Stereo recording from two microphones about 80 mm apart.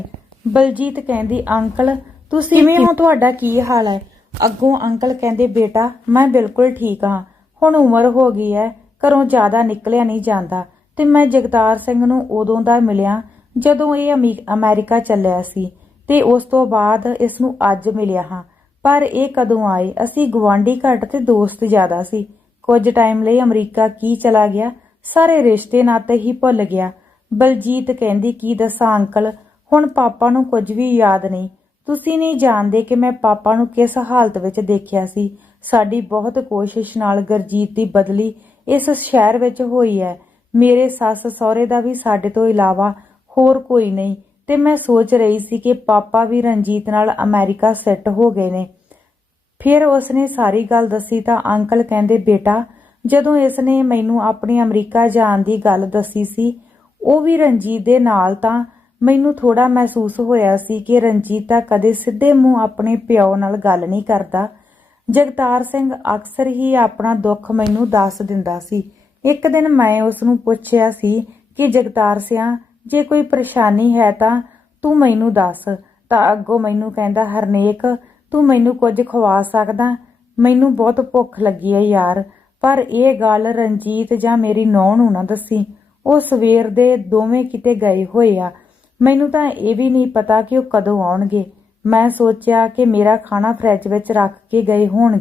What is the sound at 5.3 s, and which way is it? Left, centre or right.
Speech, right.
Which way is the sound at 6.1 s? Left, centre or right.
Right.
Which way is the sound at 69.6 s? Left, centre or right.
Right.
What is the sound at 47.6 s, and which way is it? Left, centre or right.
A woman's voice, right.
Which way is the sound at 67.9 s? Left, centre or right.
Right.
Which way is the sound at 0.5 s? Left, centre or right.
Centre.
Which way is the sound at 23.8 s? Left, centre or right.
Right.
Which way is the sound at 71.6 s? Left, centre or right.
Right.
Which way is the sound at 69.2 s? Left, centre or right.
Right.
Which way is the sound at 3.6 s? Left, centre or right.
Right.